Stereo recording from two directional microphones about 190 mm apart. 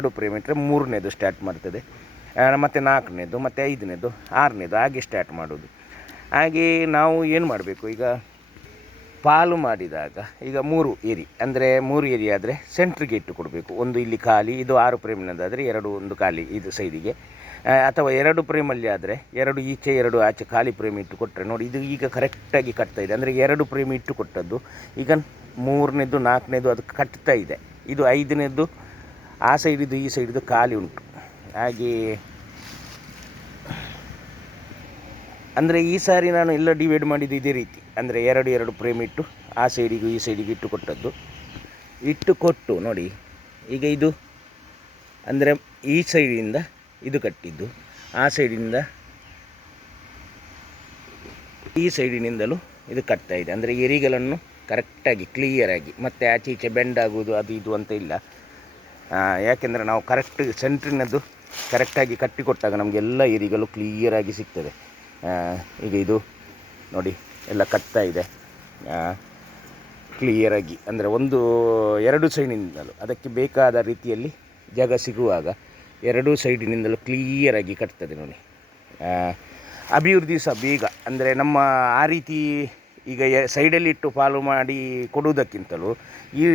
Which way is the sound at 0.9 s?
10° right (ahead or behind).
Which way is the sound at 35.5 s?
5° right (ahead or behind).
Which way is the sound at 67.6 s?
10° left (ahead or behind).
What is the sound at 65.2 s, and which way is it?
Speech, 10° right (ahead or behind).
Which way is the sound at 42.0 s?
15° right (ahead or behind).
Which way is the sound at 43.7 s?
5° right (ahead or behind).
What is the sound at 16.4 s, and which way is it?
Speech, 10° right (ahead or behind).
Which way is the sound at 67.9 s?
10° right (ahead or behind).